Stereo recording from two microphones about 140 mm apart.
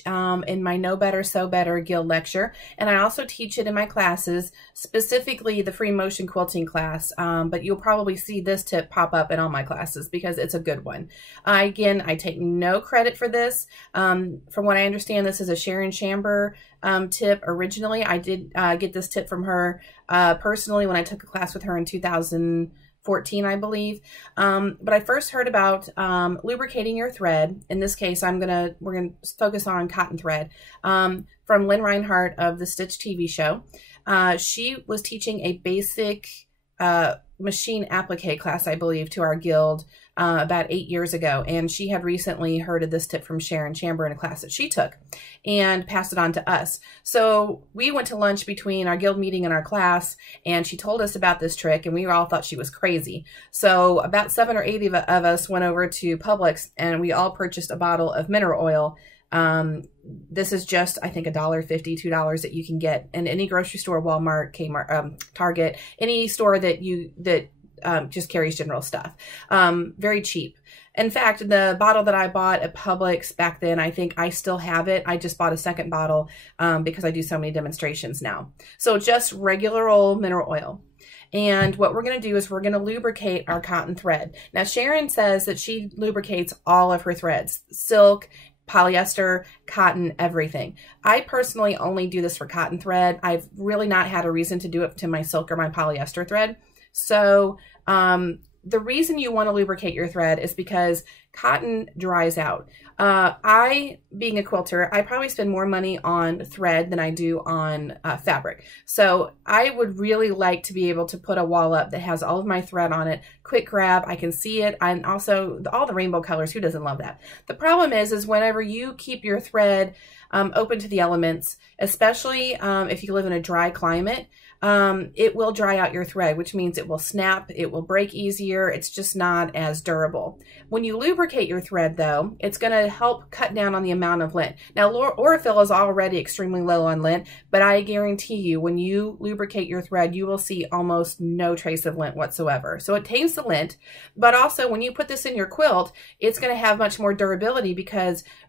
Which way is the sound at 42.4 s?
15° left (ahead or behind).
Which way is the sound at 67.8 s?
15° left (ahead or behind).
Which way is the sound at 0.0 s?
15° left (ahead or behind).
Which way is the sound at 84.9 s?
20° left (ahead or behind).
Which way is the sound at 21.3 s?
15° left (ahead or behind).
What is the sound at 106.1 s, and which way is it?
Speech, 15° left (ahead or behind).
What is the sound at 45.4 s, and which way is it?
Speech, 15° left (ahead or behind).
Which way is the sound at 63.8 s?
10° left (ahead or behind).